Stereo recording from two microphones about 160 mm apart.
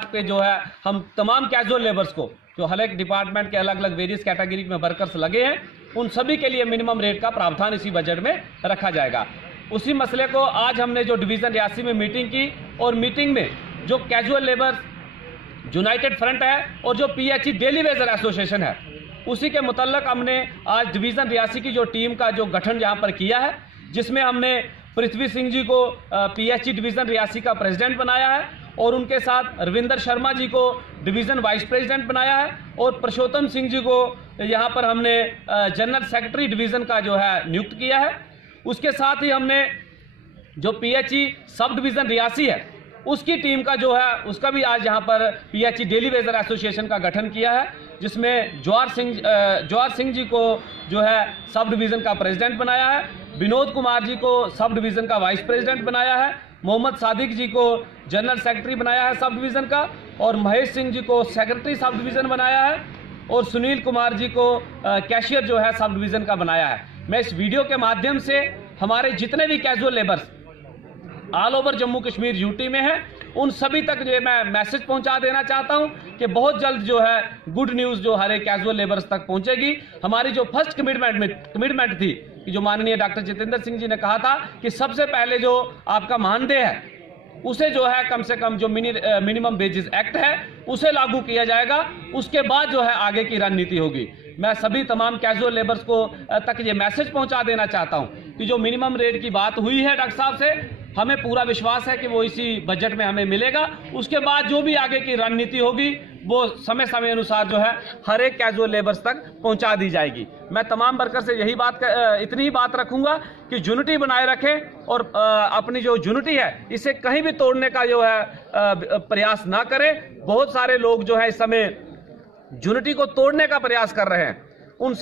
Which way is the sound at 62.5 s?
40° left (ahead or behind).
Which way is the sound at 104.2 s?
35° left (ahead or behind).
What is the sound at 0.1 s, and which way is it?
A man's voice, 40° left (ahead or behind).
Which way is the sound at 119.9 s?
15° left (ahead or behind).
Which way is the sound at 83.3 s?
35° left (ahead or behind).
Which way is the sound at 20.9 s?
40° left (ahead or behind).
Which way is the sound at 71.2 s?
40° left (ahead or behind).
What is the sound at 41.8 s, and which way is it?
A man's voice, 40° left (ahead or behind).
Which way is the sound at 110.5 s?
15° left (ahead or behind).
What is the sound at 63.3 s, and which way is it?
A man's voice, 40° left (ahead or behind).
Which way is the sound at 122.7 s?
15° left (ahead or behind).